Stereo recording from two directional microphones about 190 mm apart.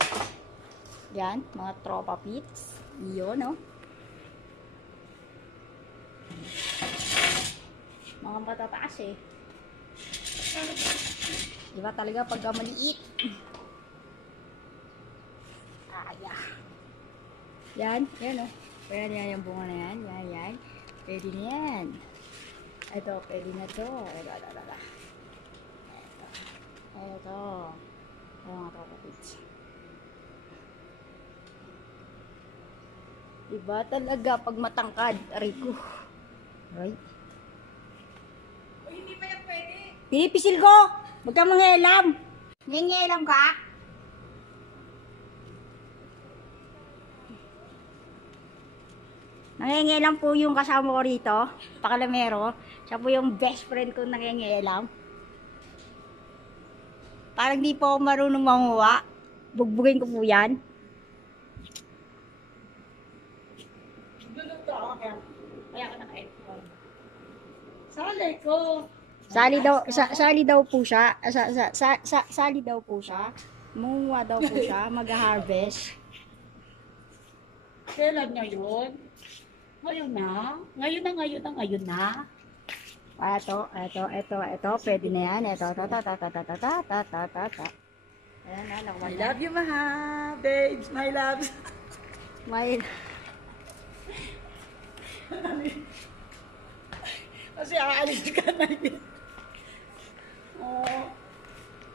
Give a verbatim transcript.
Yan, mga tropa pits. Yun, no? Mga matataas eh. Diba talaga pagka maliit? Ah, yeah. Yan, yan, no? Ayan, yan yung bunga na yan. Yan, yan. Pwede na yan. Ito, pwede na to. Ito, ito, ito. Ito. Ito. Ito, mga tropa pits. Diba talaga pag matangkad, aray ko. Right? O, hindi pa yan pwede. Pinipisil ko! Huwag kang mangyalam. Nangyalam ka? Nangyalam po yung kasama ko rito. Pakalamero. Siya po yung best friend ko nangyalam. Parang di po ako marunong manguha. Bugbugin ko po yan. Kaya ka naka-headphone. Sali ko. Sali daw, sa, sali daw po siya. Sa, sa, sa, sa, sali daw po siya. Munguha daw po siya. Mag-harvest. Kailan ngayon? Ngayon na? Ngayon na, ngayon na, ngayon na? Ito, ito, ito, ito. Pwede na yan. Ito, ito, ito, ito, ito, ito, ito, ito, ito, ito. Ayan na, nakuha na. I love you, Maha. Babes, my loves. My kasi aalis ka na yun. Oh.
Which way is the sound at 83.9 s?
10° left (ahead or behind).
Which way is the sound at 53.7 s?
45° left (ahead or behind).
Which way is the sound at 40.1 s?
30° left (ahead or behind).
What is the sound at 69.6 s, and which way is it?
A woman's voice, 10° right (ahead or behind).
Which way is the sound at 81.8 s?
20° left (ahead or behind).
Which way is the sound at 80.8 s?
Centre (ahead or behind).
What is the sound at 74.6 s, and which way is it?
A woman's voice, 35° right (ahead or behind).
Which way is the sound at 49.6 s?
10° left (ahead or behind).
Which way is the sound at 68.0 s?
15° left (ahead or behind).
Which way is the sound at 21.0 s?
25° left (ahead or behind).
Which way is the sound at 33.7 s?
25° left (ahead or behind).